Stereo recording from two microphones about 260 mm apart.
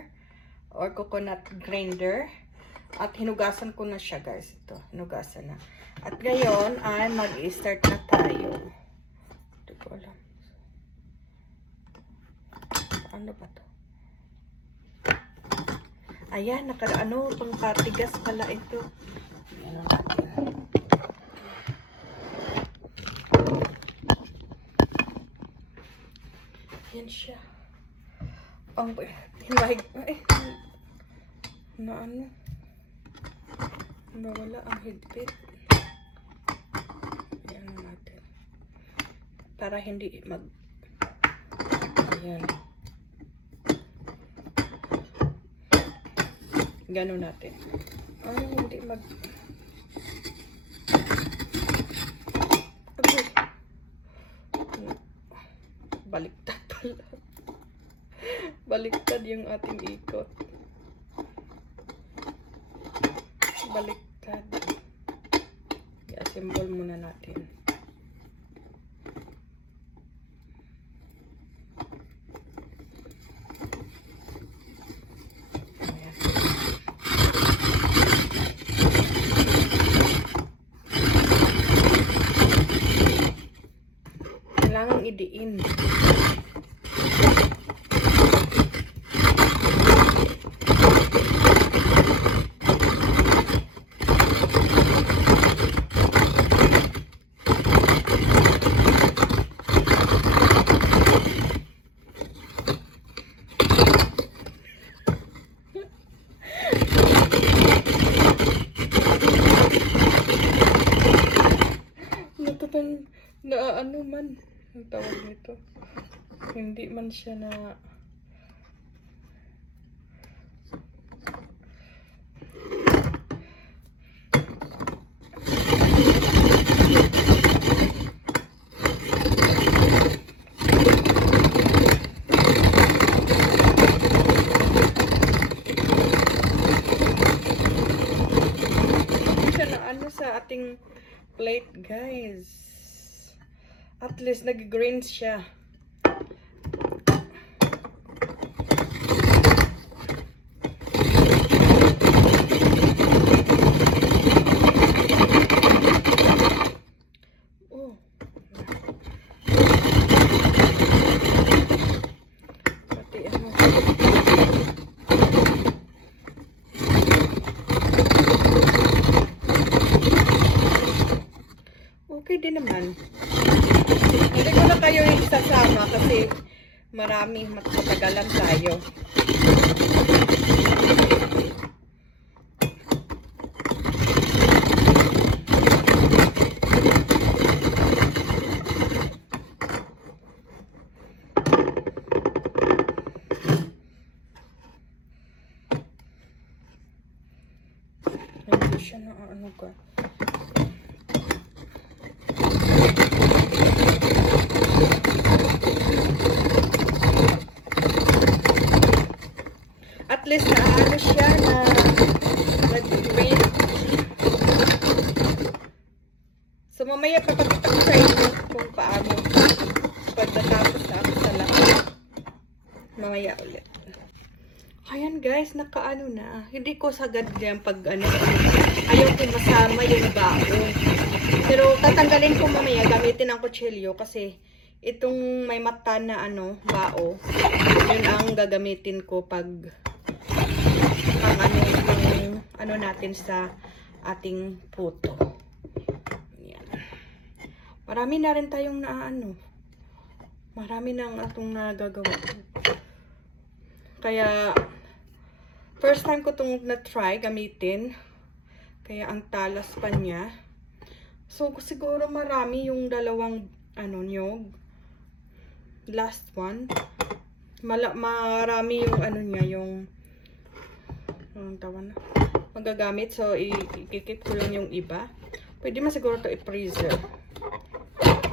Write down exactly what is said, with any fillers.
or coconut grinder. At hinugasan ko na siya, guys. Ito, hinugasan na. At ngayon ay mag-start na tayo. Hindi ko alam. Ano ba to? Ayan, naka, ano, pang patigas pala ito. Ayan natin. Ayan siya. Ang, himahig, ay, na ano? Nawala ang higpit. Ayan natin. Para hindi mag... Ayan. Ganun natin. Ay, hindi mag... Okay. Baliktad pala. Baliktad yung ating ikot. Baliktad. I-assemble muna natin. Ayan. Kailangan idiin. Na ano man ang tawag nito, hindi man siya na siya na ano sa ating plate, guys. At least nag-grains siya. Oh. Pati ano. Okay din naman. Hindi ko na kayo isasama kasi marami, matagalan tayo. Hindi siya na ano ka. At least na ano siya na nag-green. So mamaya papakita ko sa inyo kung paano pagkatapos na ako sa lahat. Mamaya ulit. Ayan guys, nakaano na. Hindi ko sagad yan pag ano. Ayaw ko masama yung baon. Pero tatanggalin ko mamaya, gamitin ang kutsilyo kasi itong may mata na ano, bao. Yun ang gagamitin ko pag ang ano, ang, ano natin sa ating puto. Yan. Marami na rin tayong naano. Marami na atong nagagawa. Kaya first time ko itong na-try gamitin. Kaya ang talas pa niya. So siguro marami yung dalawang ano nyog. Last one. Mala marami yung ano niya, yung anong tawag na, magagamit. So, i-keep ko lang yung iba. Pwede man siguro ito i-freezer.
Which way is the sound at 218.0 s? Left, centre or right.
Centre.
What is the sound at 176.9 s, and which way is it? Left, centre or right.
Speech, left.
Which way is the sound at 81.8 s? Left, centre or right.
Centre.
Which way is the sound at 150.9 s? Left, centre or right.
Centre.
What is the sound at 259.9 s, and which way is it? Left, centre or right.
A woman's voice, centre.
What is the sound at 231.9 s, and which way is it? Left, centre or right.
Speech, centre.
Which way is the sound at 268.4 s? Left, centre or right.
Centre.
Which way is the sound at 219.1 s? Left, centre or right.
Centre.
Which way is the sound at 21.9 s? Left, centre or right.
Centre.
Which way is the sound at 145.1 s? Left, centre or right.
Left.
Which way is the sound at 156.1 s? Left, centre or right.
Centre.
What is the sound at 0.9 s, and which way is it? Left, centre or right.
Speech, centre.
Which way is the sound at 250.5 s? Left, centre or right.
Centre.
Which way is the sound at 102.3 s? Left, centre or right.
Centre.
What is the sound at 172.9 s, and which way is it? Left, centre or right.
Roar, centre.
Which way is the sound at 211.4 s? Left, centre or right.
Centre.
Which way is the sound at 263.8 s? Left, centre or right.
Centre.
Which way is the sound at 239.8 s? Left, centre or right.
Centre.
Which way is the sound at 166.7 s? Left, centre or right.
Centre.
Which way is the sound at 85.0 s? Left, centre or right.
Left.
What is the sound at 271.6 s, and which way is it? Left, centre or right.
Speech, centre.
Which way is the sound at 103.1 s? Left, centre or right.
Centre.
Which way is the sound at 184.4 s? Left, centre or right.
Centre.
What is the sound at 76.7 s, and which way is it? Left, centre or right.
Filing, centre.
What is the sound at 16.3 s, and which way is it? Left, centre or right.
Speech, centre.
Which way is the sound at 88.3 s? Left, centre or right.
Centre.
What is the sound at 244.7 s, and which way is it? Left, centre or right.
Speech, centre.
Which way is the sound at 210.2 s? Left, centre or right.
Centre.